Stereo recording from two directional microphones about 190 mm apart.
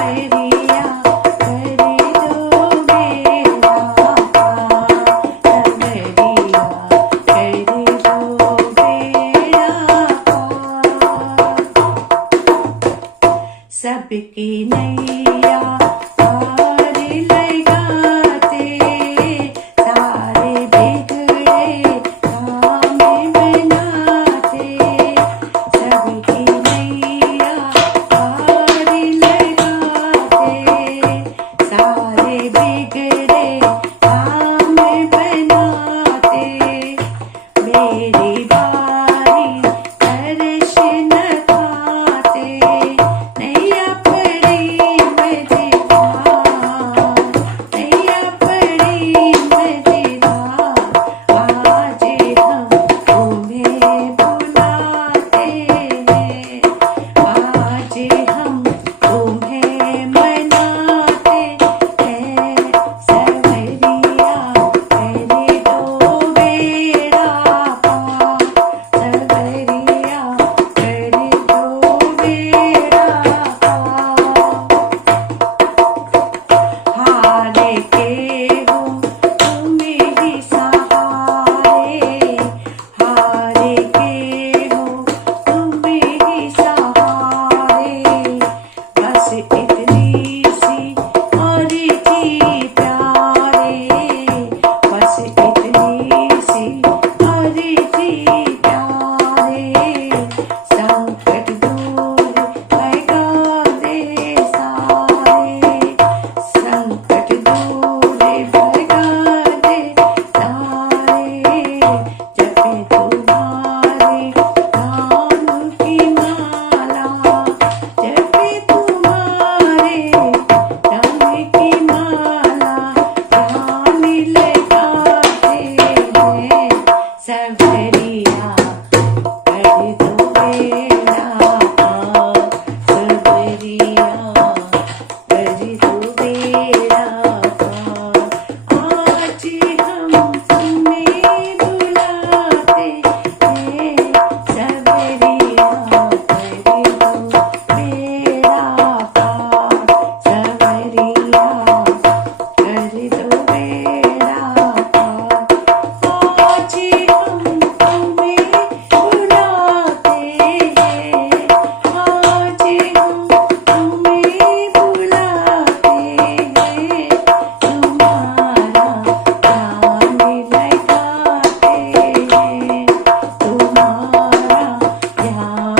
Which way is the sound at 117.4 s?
45° right (ahead or behind).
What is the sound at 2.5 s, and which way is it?
Music, 45° right (ahead or behind).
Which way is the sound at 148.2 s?
45° right (ahead or behind).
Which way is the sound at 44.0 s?
45° right (ahead or behind).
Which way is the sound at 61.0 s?
45° right (ahead or behind).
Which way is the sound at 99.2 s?
45° right (ahead or behind).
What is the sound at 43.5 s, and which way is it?
Tabla, 45° right (ahead or behind).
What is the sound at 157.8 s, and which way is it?
Music, 45° right (ahead or behind).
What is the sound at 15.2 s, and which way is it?
Music, 45° right (ahead or behind).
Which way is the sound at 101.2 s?
45° right (ahead or behind).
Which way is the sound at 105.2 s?
45° right (ahead or behind).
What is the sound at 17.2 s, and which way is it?
Music, 45° right (ahead or behind).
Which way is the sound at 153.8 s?
50° right (ahead or behind).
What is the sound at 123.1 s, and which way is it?
Tabla, 45° right (ahead or behind).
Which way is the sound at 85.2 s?
45° right (ahead or behind).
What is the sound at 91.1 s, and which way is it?
Music, 45° right (ahead or behind).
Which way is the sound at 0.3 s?
50° right (ahead or behind).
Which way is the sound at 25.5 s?
50° right (ahead or behind).